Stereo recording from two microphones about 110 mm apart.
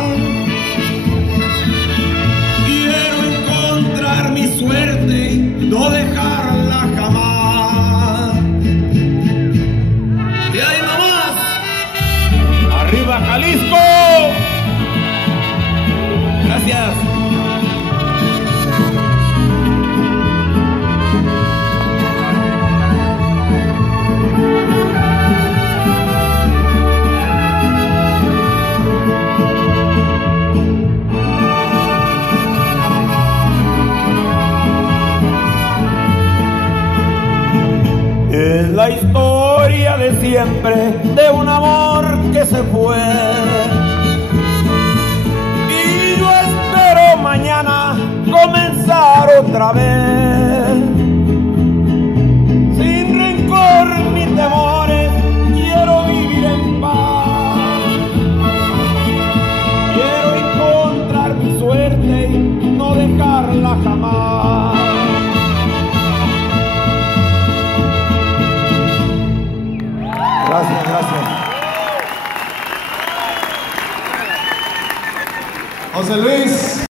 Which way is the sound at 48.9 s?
30° right (ahead or behind).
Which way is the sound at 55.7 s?
55° right (ahead or behind).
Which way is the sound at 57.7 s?
50° right (ahead or behind).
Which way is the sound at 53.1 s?
45° right (ahead or behind).